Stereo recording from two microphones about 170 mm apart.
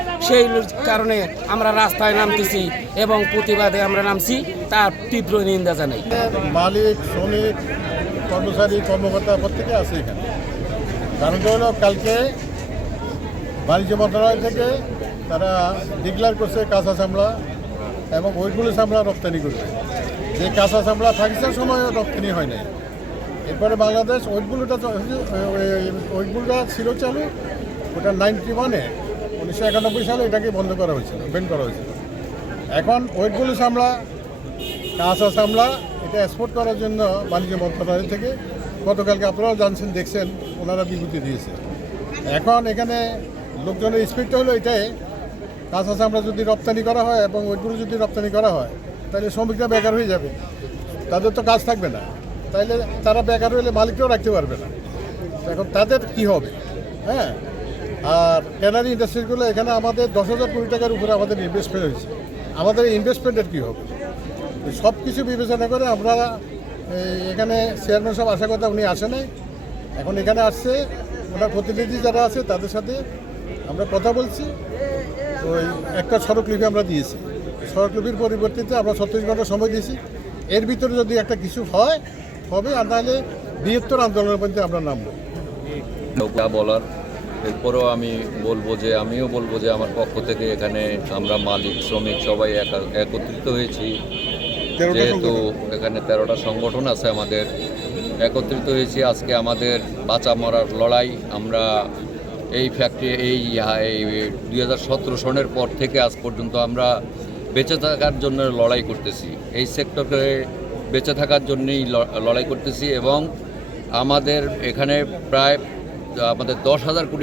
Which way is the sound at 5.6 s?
10° left (ahead or behind).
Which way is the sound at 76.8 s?
35° left (ahead or behind).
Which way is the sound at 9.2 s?
10° left (ahead or behind).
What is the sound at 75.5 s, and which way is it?
Speech, 15° left (ahead or behind).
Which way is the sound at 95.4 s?
5° left (ahead or behind).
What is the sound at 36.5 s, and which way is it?
A man's voice, 10° left (ahead or behind).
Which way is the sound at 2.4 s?
35° left (ahead or behind).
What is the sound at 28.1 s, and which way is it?
A man's voice, 10° left (ahead or behind).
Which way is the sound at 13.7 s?
10° left (ahead or behind).